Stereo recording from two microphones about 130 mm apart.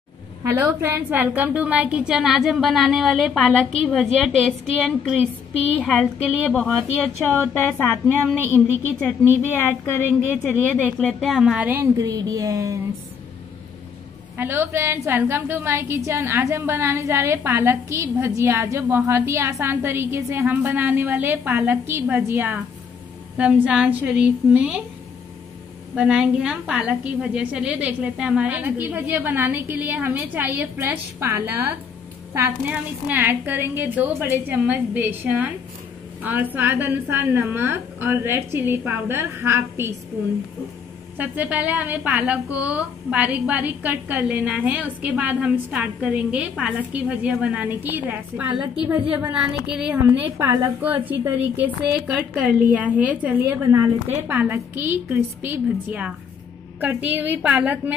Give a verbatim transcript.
Hello friends, welcome to my kitchen. आज हम बनाने वाले पालक की भजिया। टेस्टी एंड क्रिस्पी, हेल्थ के लिए बहुत ही अच्छा होता है। साथ में हमने इमली की चटनी भी ऐड करेंगे। चलिए देख लेते हैं हमारे ingredients. Hello friends, welcome to my kitchen. आज हम बनाने जा रहे हैं पालक की भजिया, जो बहुत ही आसान तरीके से हम बनाने वाले पालक की भजिया। रमजान शरीफ में बनाएंगे हम पालक की भजिया। चलिए देख लेते हैं हमारे पालक की भजिया बनाने के लिए हमें चाहिए फ्रेश पालक। साथ में हम इसमें ऐड करेंगे दो बड़े चम्मच बेसन और स्वाद अनुसार नमक और red chilli powder half tea spoon. सबसे पहले हमें पालक को बारीक बारीक कट कर लेना है। उसके बाद हम स्टार्ट करेंगे पालक की भजिया बनाने की रेसिपी। पालक की भजिया बनाने के लिए हमने पालक को अच्छी तरीके से कट कर लिया है। चलिए बना लेते हैं पालक की क्रिस्पी भजिया। कटी हुई पालक में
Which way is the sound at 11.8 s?
30° right (ahead or behind).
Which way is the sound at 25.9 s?
5° right (ahead or behind).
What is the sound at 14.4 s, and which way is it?
A woman's voice, 15° right (ahead or behind).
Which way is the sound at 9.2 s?
5° left (ahead or behind).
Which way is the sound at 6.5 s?
5° left (ahead or behind).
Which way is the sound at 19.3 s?
20° right (ahead or behind).